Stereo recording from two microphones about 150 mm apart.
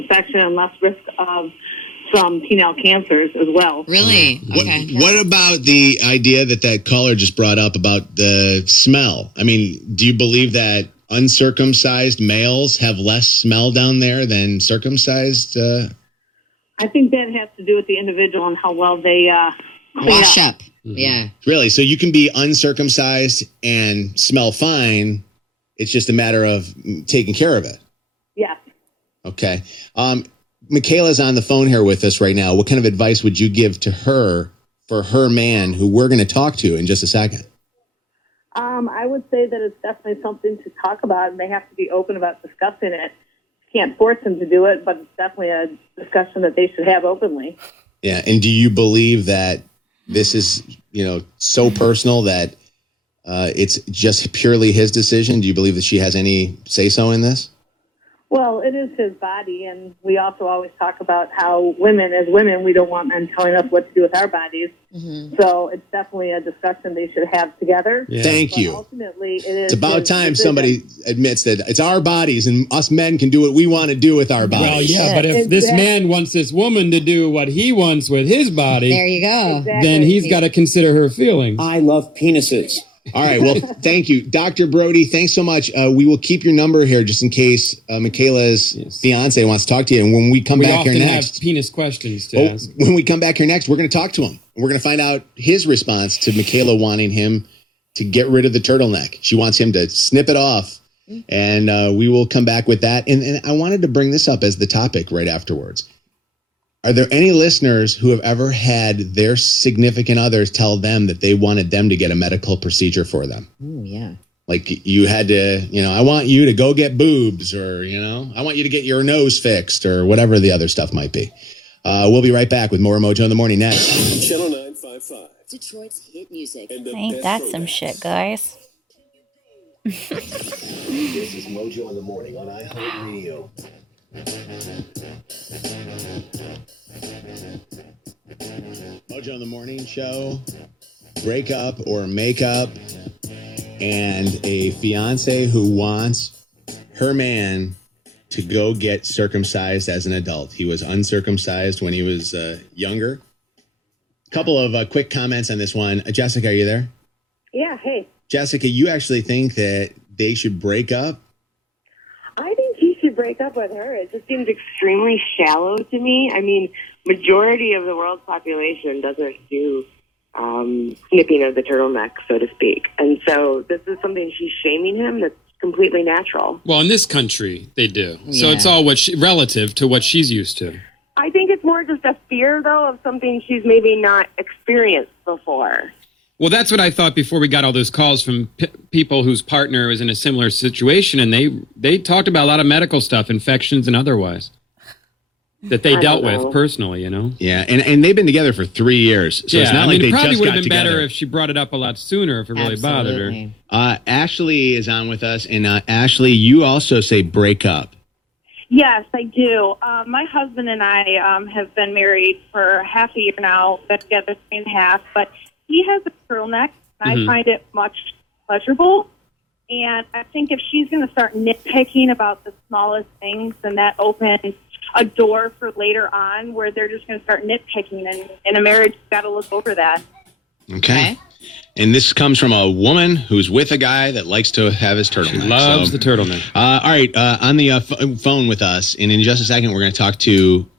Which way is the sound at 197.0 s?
45° left (ahead or behind).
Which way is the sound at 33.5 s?
70° left (ahead or behind).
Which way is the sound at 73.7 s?
70° left (ahead or behind).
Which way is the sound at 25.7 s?
65° left (ahead or behind).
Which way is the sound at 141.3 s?
25° right (ahead or behind).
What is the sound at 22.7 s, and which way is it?
Speech, 60° left (ahead or behind).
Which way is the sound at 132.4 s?
55° left (ahead or behind).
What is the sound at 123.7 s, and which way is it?
Music, 55° left (ahead or behind).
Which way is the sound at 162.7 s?
60° left (ahead or behind).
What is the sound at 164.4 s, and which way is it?
Speech, 65° left (ahead or behind).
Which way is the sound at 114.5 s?
25° right (ahead or behind).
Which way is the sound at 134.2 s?
55° left (ahead or behind).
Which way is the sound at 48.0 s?
70° left (ahead or behind).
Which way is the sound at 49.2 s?
70° left (ahead or behind).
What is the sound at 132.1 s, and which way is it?
Speech, 40° left (ahead or behind).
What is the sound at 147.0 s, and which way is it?
Speech, 45° left (ahead or behind).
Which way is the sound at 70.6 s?
30° right (ahead or behind).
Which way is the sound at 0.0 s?
55° left (ahead or behind).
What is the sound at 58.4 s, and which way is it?
Speech, 65° left (ahead or behind).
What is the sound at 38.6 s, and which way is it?
Speech, 45° left (ahead or behind).